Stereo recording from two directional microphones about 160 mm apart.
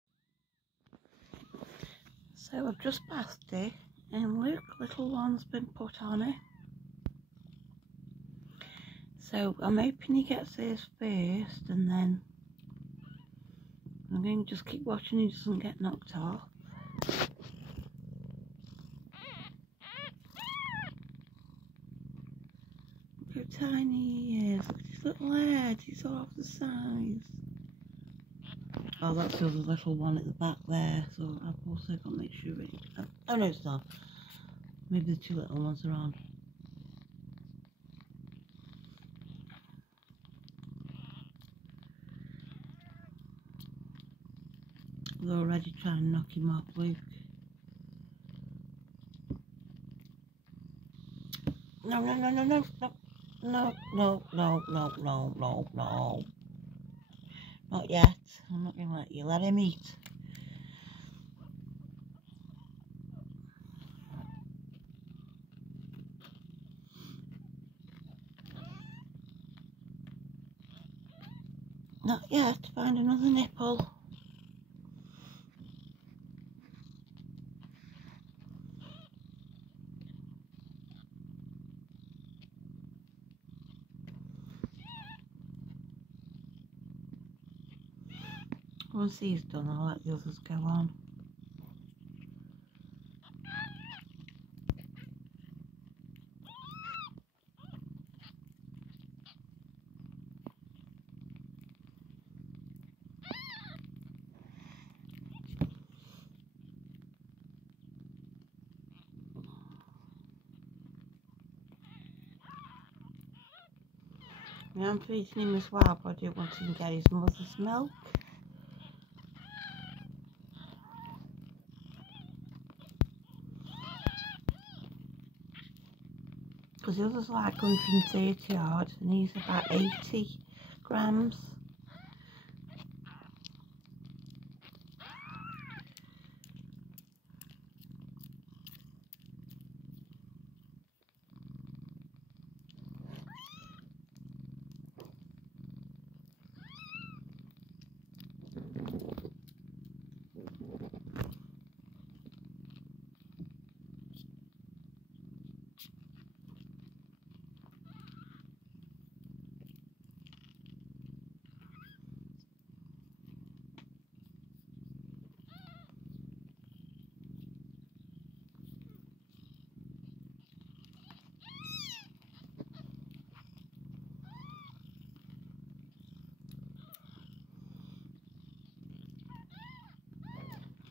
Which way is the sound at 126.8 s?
30° right (ahead or behind).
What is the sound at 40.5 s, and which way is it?
Purr, 20° left (ahead or behind).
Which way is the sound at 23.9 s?
15° right (ahead or behind).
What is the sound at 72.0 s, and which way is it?
Speech, 45° right (ahead or behind).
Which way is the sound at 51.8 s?
40° right (ahead or behind).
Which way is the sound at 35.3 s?
40° right (ahead or behind).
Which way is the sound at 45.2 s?
35° right (ahead or behind).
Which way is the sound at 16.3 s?
30° right (ahead or behind).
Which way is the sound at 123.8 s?
15° left (ahead or behind).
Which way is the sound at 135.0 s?
5° right (ahead or behind).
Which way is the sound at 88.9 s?
30° right (ahead or behind).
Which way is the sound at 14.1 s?
10° right (ahead or behind).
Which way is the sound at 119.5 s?
15° left (ahead or behind).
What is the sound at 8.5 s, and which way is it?
Speech, 10° right (ahead or behind).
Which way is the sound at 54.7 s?
45° right (ahead or behind).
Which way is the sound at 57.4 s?
35° right (ahead or behind).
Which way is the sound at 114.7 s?
35° right (ahead or behind).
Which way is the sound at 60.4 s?
30° right (ahead or behind).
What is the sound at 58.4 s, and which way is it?
Speech, 35° right (ahead or behind).